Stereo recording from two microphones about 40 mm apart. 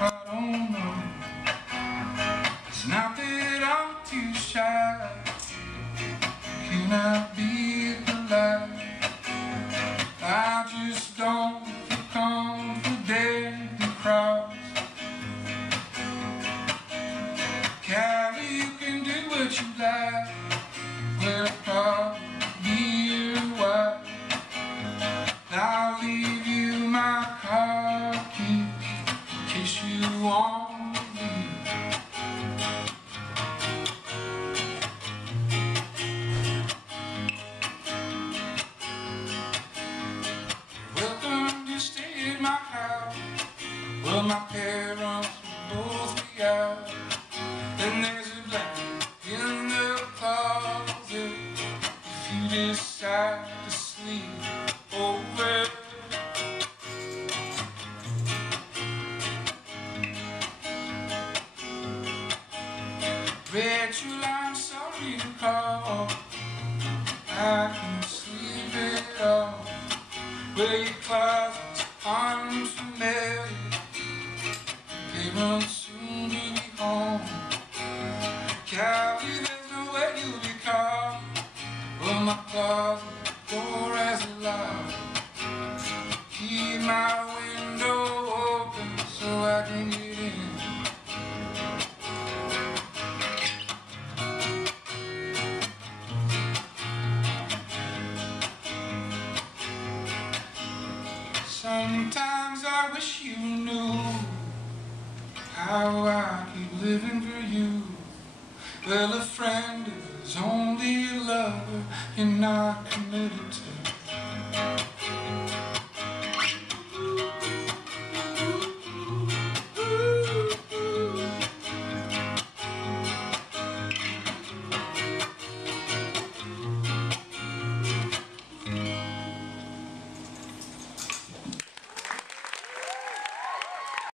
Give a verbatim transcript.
I don't know. It's not that I'm too shy. Can I be polite? I just don't feel confident to cross. Callie, you can do what you like. We'll probably a while. I'll leave you my car keys in case you want to leave. Welcome to stay at my house. Well, my parents will both be out, and there's a blanket in the closet if you decide to sleep over. Rachel, I'm sorry to call. I can sleep it off. Where your closet's unfamiliar, even soon to be home. Callie, there's no way you'll be caught. Well, my closet door has a lock. Keep my window open so I can get in. Sometimes I wish you knew how I keep living for you. Well, a friend is only a lover you're not committed to.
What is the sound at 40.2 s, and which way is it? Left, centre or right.
Music, centre.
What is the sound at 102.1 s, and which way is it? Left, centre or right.
Music, centre.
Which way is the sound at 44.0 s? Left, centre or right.
Centre.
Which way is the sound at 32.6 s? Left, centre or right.
Right.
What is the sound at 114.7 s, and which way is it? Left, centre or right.
Music, centre.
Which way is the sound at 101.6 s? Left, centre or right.
Centre.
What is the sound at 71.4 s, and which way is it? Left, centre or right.
Music, centre.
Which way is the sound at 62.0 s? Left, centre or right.
Centre.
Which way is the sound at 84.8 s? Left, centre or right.
Centre.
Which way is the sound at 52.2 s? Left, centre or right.
Centre.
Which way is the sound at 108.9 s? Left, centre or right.
Centre.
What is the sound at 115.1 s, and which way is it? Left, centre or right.
Music, centre.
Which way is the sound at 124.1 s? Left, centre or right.
Centre.